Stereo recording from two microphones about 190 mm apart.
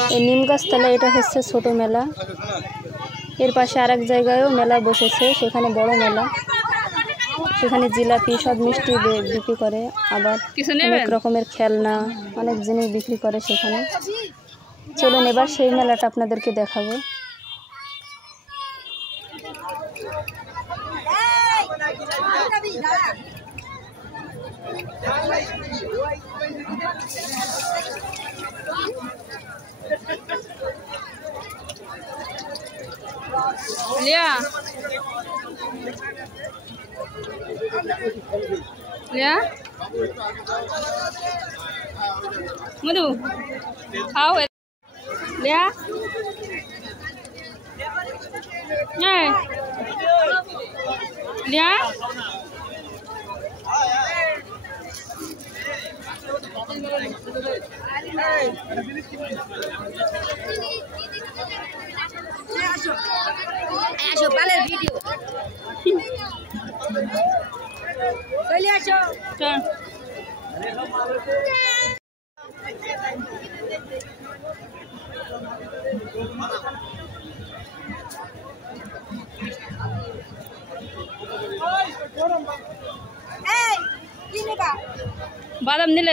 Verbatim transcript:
এই নিমগাছতলা এটা হচ্ছে ছোট মেলা। এর পাশে আরেক জায়গায়ও মেলা বসেছে, সেখানে বড় মেলা, সেখানে জিলাপি সব মিষ্টি বিক্রি করে, আবার অনেক রকমের খেলনা অনেক জিনিস বিক্রি করে সেখানে। চলুন এবার সেই মেলাটা আপনাদেরকে দেখাবো। লিয়া লিয়া মধু খাও লিয়া লিয়া আসো পালে ভিডিও চলে আসো চল এই কি নেবা বাদাম নিলে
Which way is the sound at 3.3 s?
Centre (ahead or behind).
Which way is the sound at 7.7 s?
Centre (ahead or behind).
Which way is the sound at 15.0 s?
5° left (ahead or behind).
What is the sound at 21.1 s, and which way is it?
Hubbub, 60° right (ahead or behind).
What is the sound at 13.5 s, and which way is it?
Speech, 45° right (ahead or behind).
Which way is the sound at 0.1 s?
Centre (ahead or behind).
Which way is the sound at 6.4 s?
55° right (ahead or behind).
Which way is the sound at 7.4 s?
55° right (ahead or behind).